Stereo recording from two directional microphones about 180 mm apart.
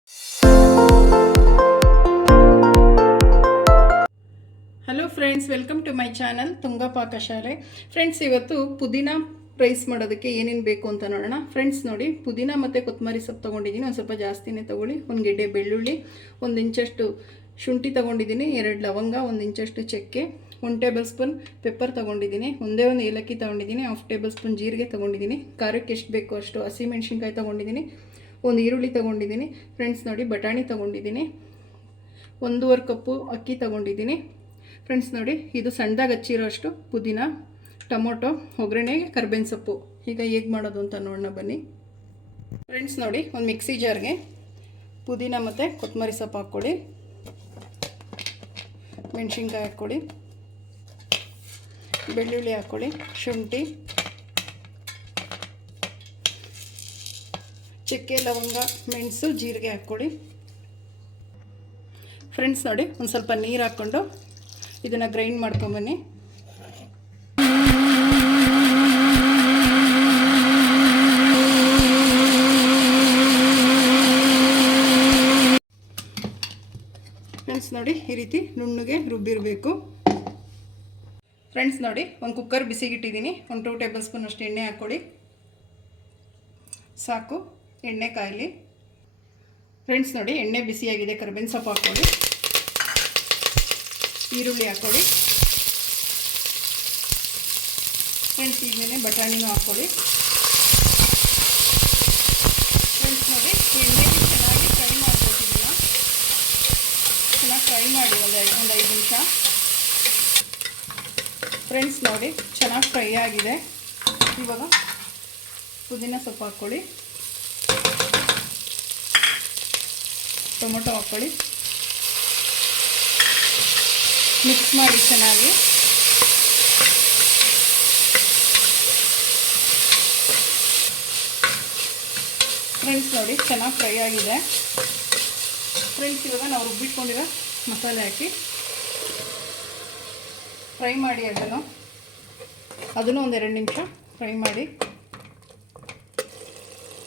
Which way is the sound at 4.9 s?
35° left (ahead or behind).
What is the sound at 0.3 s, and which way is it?
Music, centre (ahead or behind).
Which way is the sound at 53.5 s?
5° left (ahead or behind).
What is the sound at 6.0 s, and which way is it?
A woman's voice, 35° left (ahead or behind).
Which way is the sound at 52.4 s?
45° left (ahead or behind).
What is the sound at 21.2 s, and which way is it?
Speech, 55° left (ahead or behind).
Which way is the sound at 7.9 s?
55° left (ahead or behind).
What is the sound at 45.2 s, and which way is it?
Speech, 45° left (ahead or behind).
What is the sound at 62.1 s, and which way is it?
Speech, 30° left (ahead or behind).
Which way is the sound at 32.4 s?
60° left (ahead or behind).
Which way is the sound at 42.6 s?
45° left (ahead or behind).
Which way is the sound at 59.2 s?
45° left (ahead or behind).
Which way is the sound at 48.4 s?
45° left (ahead or behind).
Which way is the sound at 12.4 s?
65° left (ahead or behind).